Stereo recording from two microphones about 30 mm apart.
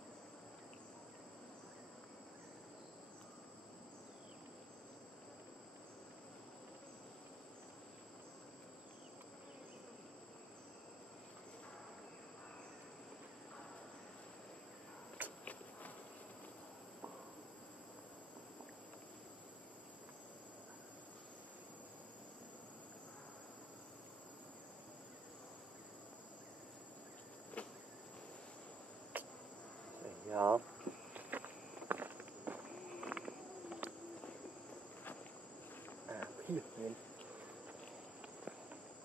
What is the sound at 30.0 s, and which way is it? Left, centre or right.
Cricket, right.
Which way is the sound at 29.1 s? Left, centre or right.
Right.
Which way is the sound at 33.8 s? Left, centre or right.
Right.